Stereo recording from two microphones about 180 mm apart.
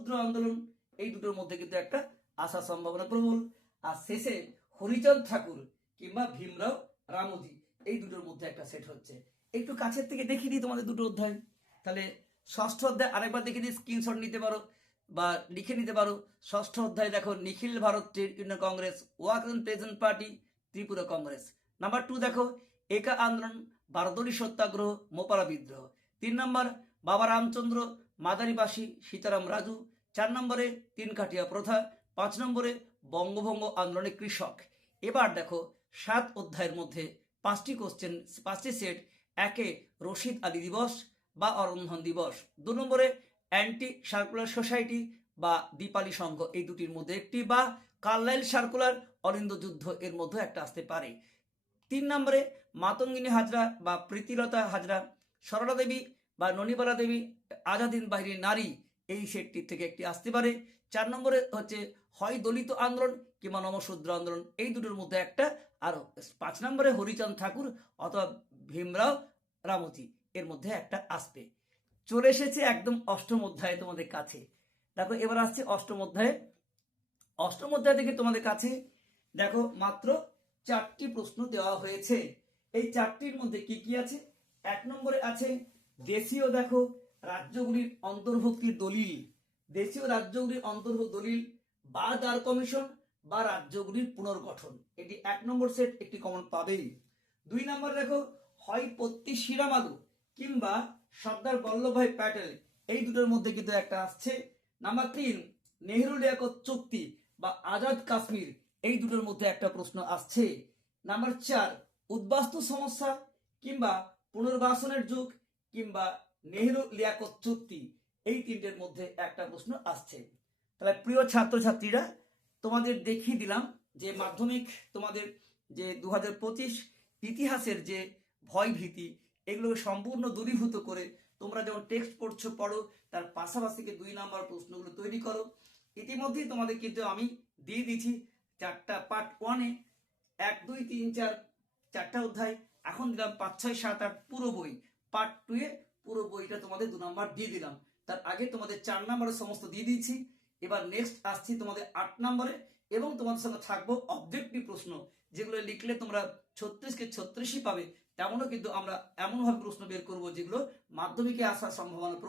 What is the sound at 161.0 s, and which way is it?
Speech, 20° right (ahead or behind).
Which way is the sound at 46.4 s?
Centre (ahead or behind).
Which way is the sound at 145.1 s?
10° right (ahead or behind).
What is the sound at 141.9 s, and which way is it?
Speech, 15° right (ahead or behind).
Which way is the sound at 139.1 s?
15° right (ahead or behind).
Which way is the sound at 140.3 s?
15° right (ahead or behind).